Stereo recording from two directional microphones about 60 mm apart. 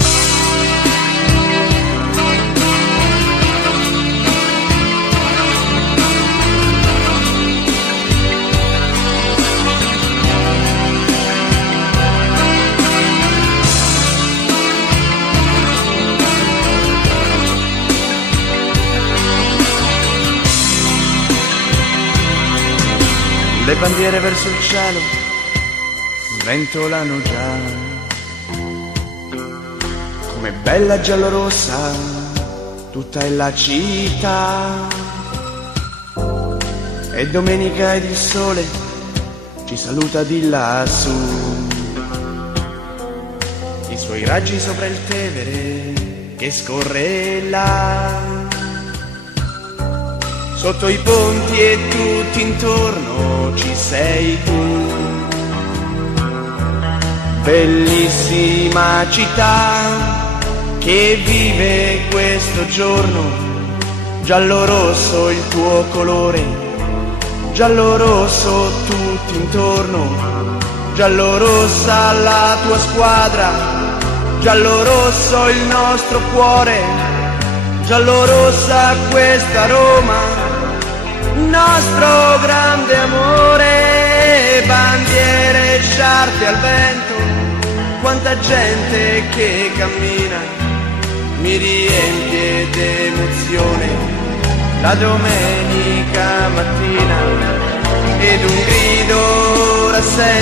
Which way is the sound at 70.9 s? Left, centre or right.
Left.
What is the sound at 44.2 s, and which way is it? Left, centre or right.
Music, left.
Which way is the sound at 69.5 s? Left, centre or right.
Left.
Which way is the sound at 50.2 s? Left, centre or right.
Left.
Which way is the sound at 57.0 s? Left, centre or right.
Left.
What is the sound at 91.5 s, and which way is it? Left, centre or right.
Music, left.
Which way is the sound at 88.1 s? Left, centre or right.
Left.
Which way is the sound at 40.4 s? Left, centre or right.
Left.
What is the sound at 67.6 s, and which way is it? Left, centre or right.
Music, left.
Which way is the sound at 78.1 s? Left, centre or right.
Left.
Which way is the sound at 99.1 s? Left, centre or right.
Left.